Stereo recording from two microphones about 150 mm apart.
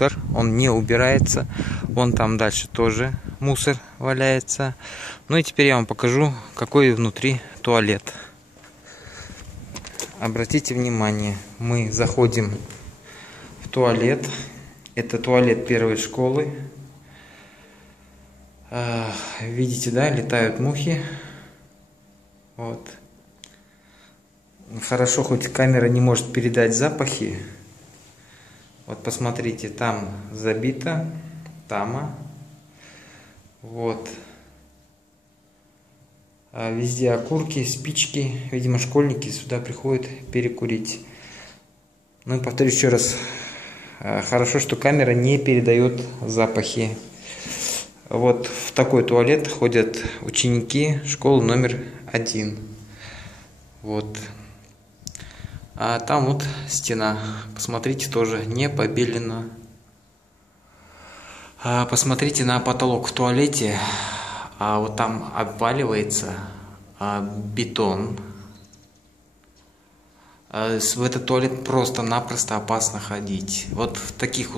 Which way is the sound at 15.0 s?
10° left (ahead or behind).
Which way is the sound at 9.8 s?
10° left (ahead or behind).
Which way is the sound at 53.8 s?
Centre (ahead or behind).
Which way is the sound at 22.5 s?
10° left (ahead or behind).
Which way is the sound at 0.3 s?
15° left (ahead or behind).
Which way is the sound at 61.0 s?
10° left (ahead or behind).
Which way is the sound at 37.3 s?
10° left (ahead or behind).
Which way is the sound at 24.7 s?
15° left (ahead or behind).